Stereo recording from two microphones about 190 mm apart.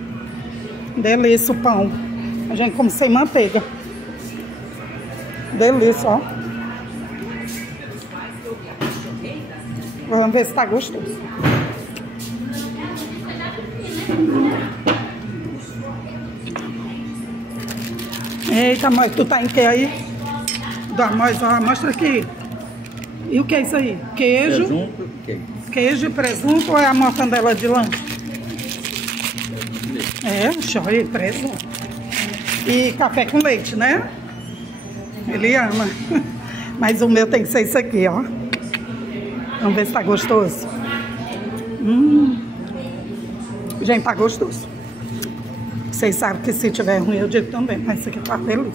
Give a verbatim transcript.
Delícia o pão. A gente come sem manteiga. Delícia, ó. Vamos ver se tá gostoso. Eita, mãe, tu tá em que aí? Dá mais, ó, mostra aqui. E o que é isso aí? Queijo? Presunto, queijo. Queijo e presunto ou é a mortandela de lã? É, deixa eu presunto. E café com leite, né? Ele ama. Mas o meu tem que ser isso aqui, ó. Vamos ver se tá gostoso. Hum. Gente, tá gostoso. Vocês sabem que se tiver ruim eu digo também, mas isso aqui tá delícia.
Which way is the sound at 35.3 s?
Centre (ahead or behind).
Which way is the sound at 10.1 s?
25° left (ahead or behind).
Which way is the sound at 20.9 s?
Centre (ahead or behind).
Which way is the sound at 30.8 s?
10° right (ahead or behind).